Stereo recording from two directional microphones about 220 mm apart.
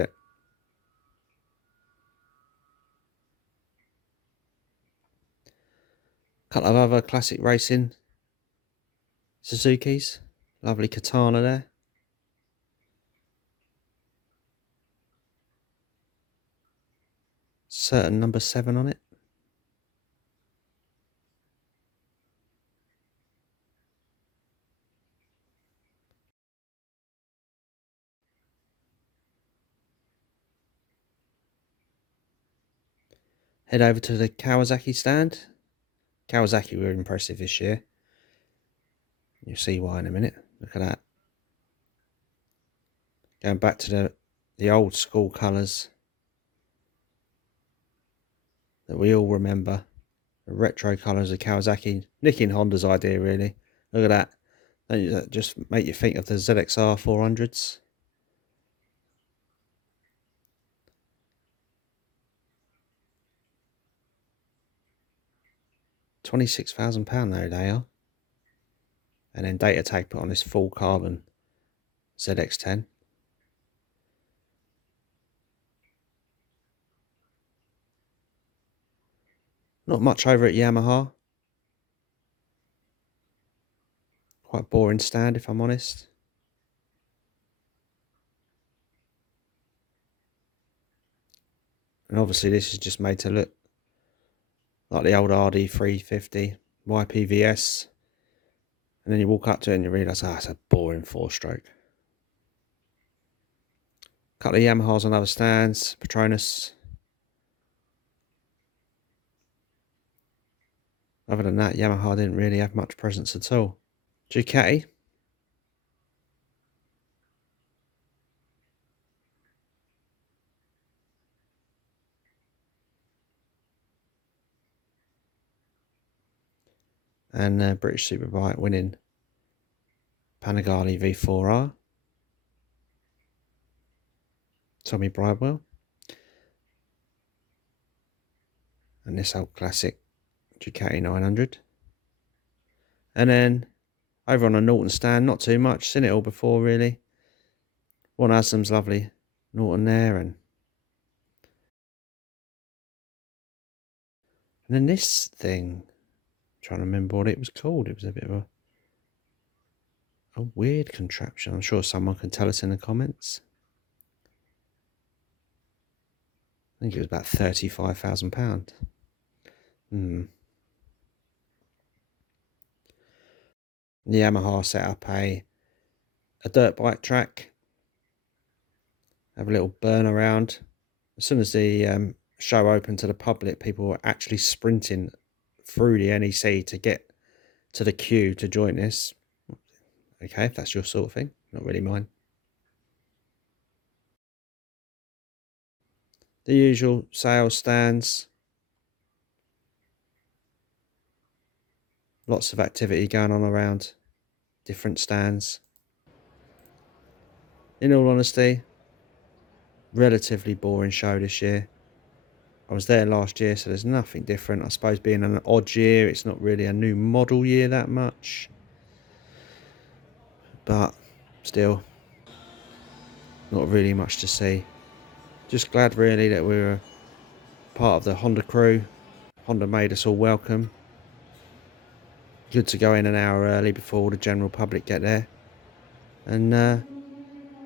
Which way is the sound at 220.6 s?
45° left (ahead or behind).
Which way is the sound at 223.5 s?
45° left (ahead or behind).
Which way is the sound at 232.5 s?
45° left (ahead or behind).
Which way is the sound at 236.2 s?
45° left (ahead or behind).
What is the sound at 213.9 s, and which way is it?
Speech, 40° left (ahead or behind).